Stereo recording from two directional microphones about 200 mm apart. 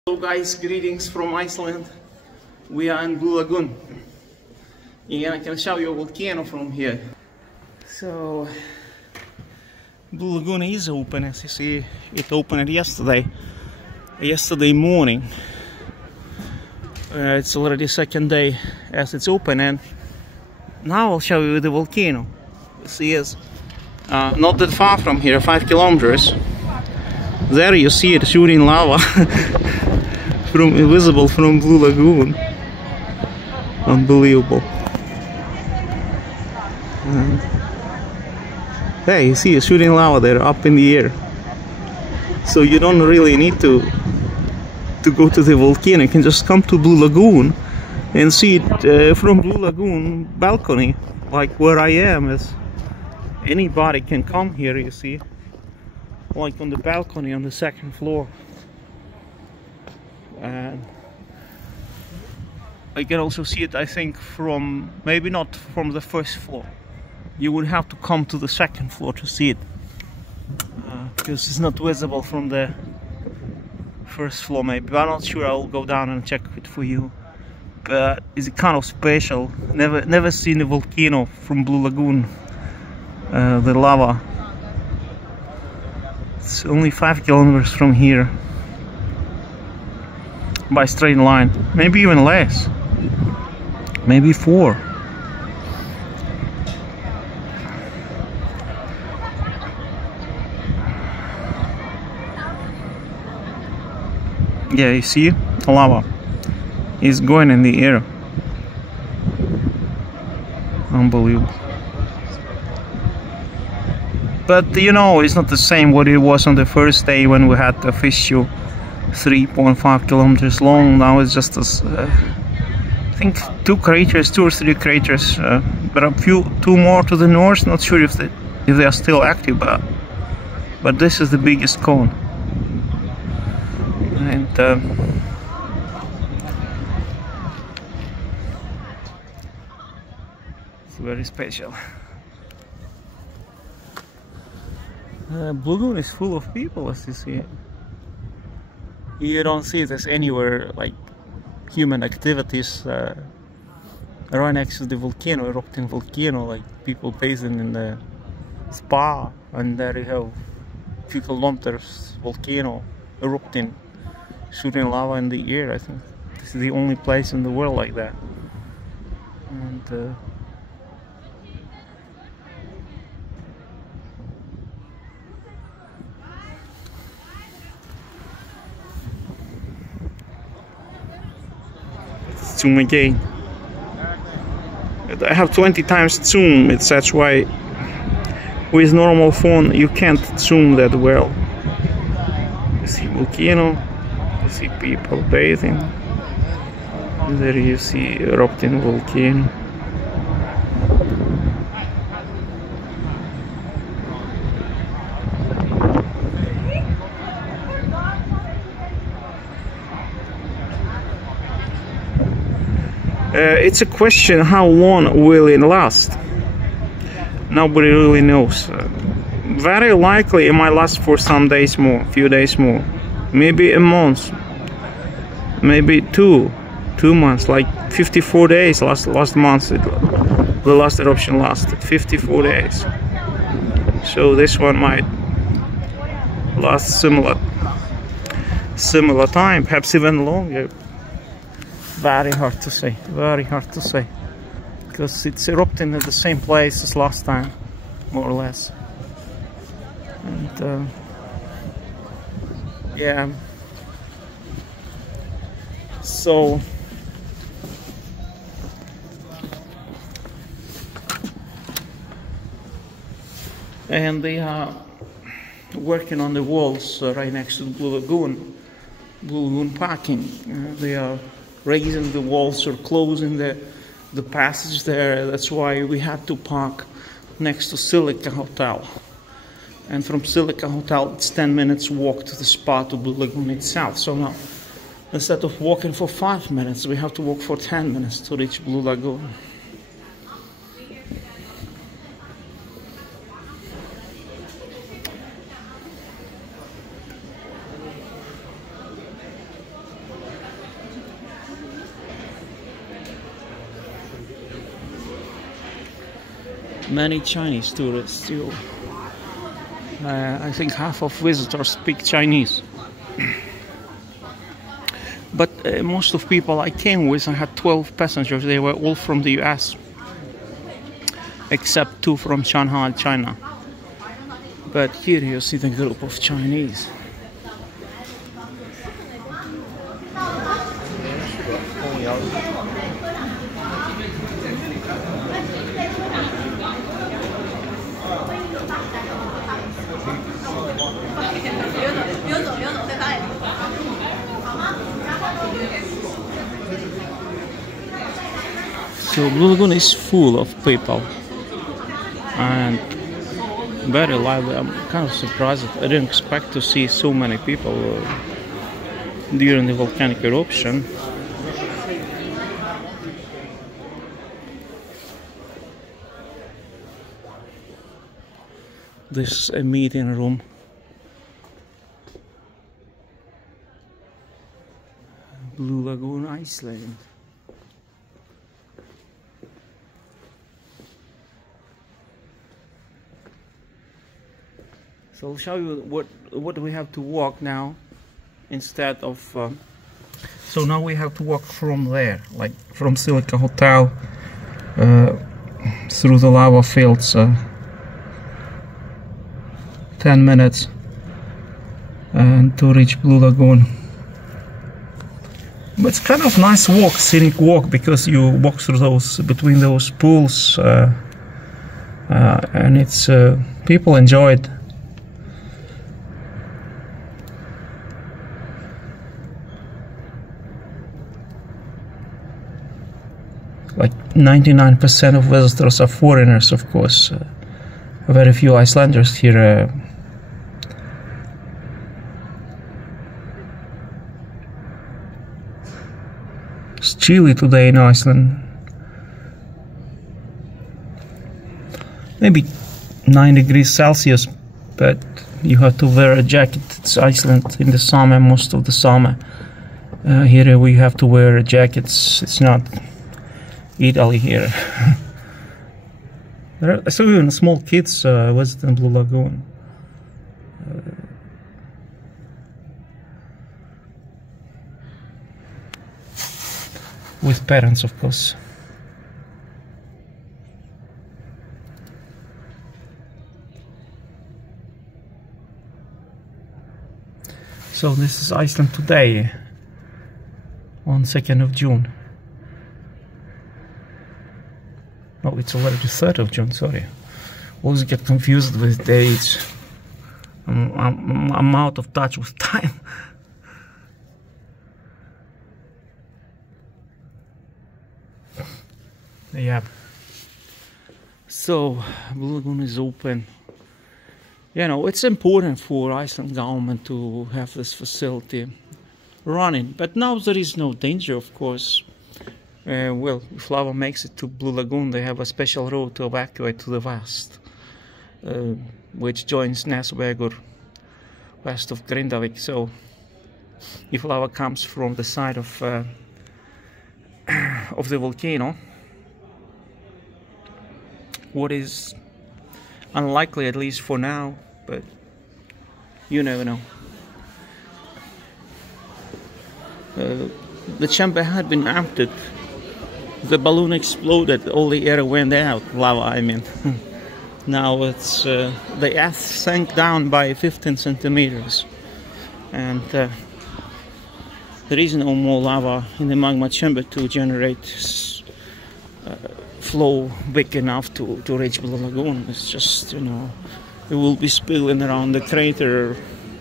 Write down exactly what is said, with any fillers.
Hello guys, greetings from Iceland. We are in Blue Lagoon and I can show you a volcano from here. So Blue Lagoon is open, as you see. It opened yesterday yesterday morning. Uh, it's already second day as it's open, and now I'll show you the volcano. See, it's uh, not that far from here, five kilometers. There you see it shooting lava from visible from Blue Lagoon. Unbelievable. And hey, you see it shooting lava there up in the air. So you don't really need to to go to the volcano. You can just come to Blue Lagoon and see it uh, from Blue Lagoon balcony, like where I am. Is anybody can come here, you see, like on the balcony on the second floor. And I can also see it, I think, from maybe not from the first floor. You would have to come to the second floor to see it, uh, because it's not visible from the first floor maybe. But I'm not sure. I'll go down and check it for you. But it's kind of special. Never never seen a volcano from Blue Lagoon, uh, the lava. It's only five kilometers from here by straight line, maybe even less, maybe four. Yeah, you see, lava is going in the air. Unbelievable. But you know, it's not the same what it was on the first day when we had the fish show, three point five kilometers long. Now it's just as uh, I think two craters, two or three craters. Uh, there are a few, two more to the north. Not sure if they if they are still active, but but this is the biggest cone. And uh, it's very special. Uh, Blue Lagoon is full of people, as you see. You don't see it as anywhere like human activities uh, right next to the volcano, erupting volcano, like people bathing in the spa, and there you have a few kilometers volcano erupting, shooting lava in the air. I think this is the only place in the world like that. And uh, zoom again. I have twenty times zoom. It's that's why with normal phone you can't zoom that well. You see volcano, you see people bathing. There you see erupting volcano. Uh, it's a question how long will it last. Nobody really knows. Uh, very likely it might last for some days more, few days more, maybe a month, maybe two, two months, like fifty-four days. Last last month, it, the last eruption lasted fifty-four days. So this one might last similar, similar time, perhaps even longer. Very hard to say, very hard to say, because it's erupting at the same place as last time, more or less. And uh, yeah, so and they are working on the walls uh, right next to the Blue Lagoon, Blue Lagoon parking. Uh, they are raising the walls or closing the the passage there. That's why we had to park next to Silica Hotel, and from Silica Hotel it's ten minutes walk to the spot to Blue Lagoon itself. So now instead of walking for five minutes we have to walk for ten minutes to reach Blue Lagoon. Many Chinese tourists still. Uh, I think half of visitors speak Chinese. But uh, most of people I came with, I had twelve passengers. They were all from the U S, except two from Shanghai, China. But here you see the group of Chinese. So Blue Lagoon is full of people and very lively. I'm kind of surprised. I didn't expect to see so many people uh, during the volcanic eruption. This is a meeting room. Blue Lagoon, Iceland. So I'll show you what what we have to walk now instead of uh, so now we have to walk from there, like from Silica Hotel uh, through the lava fields, uh, ten minutes and to reach Blue Lagoon. But it's kind of nice walk, scenic walk, because you walk through those, between those pools, uh, uh, and it's uh, people enjoy it. Like ninety-nine percent of visitors are foreigners, of course. Uh, very few Icelanders here. Uh, it's chilly today in Iceland. Maybe nine degrees Celsius, but you have to wear a jacket. It's Iceland in the summer, most of the summer. Uh, here we have to wear jackets. It's not Italy here. There are so even small kids uh, visiting Blue Lagoon. Uh, with parents, of course. So this is Iceland today, on second of June. Oh, it's already the third of June, sorry. Always get confused with dates. I'm, I'm, I'm out of touch with time. Yeah. So, Blue Lagoon is open. You know, it's important for Iceland government to have this facility running. But now there is no danger, of course. Uh, well, if lava makes it to Blue Lagoon, they have a special road to evacuate to the west, uh, which joins Nesvegur, west of Grindavik. So, if lava comes from the side of uh, of the volcano, what is unlikely, at least for now, but you never know. Uh, the chamber had been emptied. The balloon exploded, all the air went out, lava I mean. Now it's, uh, the earth sank down by fifteen centimeters. And uh, there is no more lava in the magma chamber to generate uh, flow big enough to, to reach Blue Lagoon. It's just, you know, it will be spilling around the crater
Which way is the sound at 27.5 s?
5° left (ahead or behind).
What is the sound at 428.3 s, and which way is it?
Speech, centre (ahead or behind).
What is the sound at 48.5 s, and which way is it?
Speech, 20° left (ahead or behind).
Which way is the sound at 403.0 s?
Centre (ahead or behind).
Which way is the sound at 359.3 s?
10° left (ahead or behind).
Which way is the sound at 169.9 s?
15° left (ahead or behind).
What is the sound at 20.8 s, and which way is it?
Speech, 5° left (ahead or behind).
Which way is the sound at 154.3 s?
20° left (ahead or behind).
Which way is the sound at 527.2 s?
5° left (ahead or behind).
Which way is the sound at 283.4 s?
20° left (ahead or behind).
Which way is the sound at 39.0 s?
15° left (ahead or behind).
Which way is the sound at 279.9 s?
15° left (ahead or behind).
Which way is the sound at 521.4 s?
20° left (ahead or behind).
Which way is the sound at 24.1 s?
5° left (ahead or behind).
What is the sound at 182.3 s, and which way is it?
Speech, centre (ahead or behind).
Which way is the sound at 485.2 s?
15° left (ahead or behind).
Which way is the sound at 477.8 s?
10° left (ahead or behind).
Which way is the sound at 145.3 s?
20° left (ahead or behind).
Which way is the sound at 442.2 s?
Centre (ahead or behind).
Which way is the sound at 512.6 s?
20° left (ahead or behind).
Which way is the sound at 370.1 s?
20° left (ahead or behind).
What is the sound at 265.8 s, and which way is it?
A man's voice, 10° left (ahead or behind).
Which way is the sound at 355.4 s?
Centre (ahead or behind).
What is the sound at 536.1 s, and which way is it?
Speech, 5° left (ahead or behind).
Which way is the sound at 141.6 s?
10° left (ahead or behind).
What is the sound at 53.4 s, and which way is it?
Speech, 10° left (ahead or behind).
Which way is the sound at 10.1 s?
35° left (ahead or behind).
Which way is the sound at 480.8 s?
10° left (ahead or behind).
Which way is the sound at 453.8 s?
Centre (ahead or behind).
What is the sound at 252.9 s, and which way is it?
Speech, 15° left (ahead or behind).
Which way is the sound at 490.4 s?
5° left (ahead or behind).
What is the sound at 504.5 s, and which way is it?
Speech, 10° left (ahead or behind).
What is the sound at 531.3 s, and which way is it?
Speech, 5° left (ahead or behind).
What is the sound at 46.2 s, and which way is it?
Speech, centre (ahead or behind).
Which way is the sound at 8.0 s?
15° left (ahead or behind).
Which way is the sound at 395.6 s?
5° right (ahead or behind).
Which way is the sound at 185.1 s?
Centre (ahead or behind).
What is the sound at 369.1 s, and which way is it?
Speech, 30° left (ahead or behind).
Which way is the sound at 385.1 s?
10° left (ahead or behind).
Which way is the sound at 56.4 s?
10° left (ahead or behind).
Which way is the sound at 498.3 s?
Centre (ahead or behind).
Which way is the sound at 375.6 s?
10° left (ahead or behind).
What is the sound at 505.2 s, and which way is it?
Speech, 30° left (ahead or behind).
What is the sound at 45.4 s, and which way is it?
Speech, 15° left (ahead or behind).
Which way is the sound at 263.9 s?
Centre (ahead or behind).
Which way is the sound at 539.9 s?
20° left (ahead or behind).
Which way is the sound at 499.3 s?
5° left (ahead or behind).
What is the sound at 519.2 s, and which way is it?
Speech, 20° left (ahead or behind).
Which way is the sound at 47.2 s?
5° left (ahead or behind).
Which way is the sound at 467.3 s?
10° left (ahead or behind).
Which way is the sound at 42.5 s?
15° left (ahead or behind).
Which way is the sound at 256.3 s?
25° left (ahead or behind).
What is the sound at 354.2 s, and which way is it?
Speech, 15° right (ahead or behind).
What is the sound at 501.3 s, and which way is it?
Speech, 10° left (ahead or behind).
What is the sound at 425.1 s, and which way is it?
Speech, centre (ahead or behind).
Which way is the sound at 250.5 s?
10° left (ahead or behind).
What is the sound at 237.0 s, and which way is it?
Speech, centre (ahead or behind).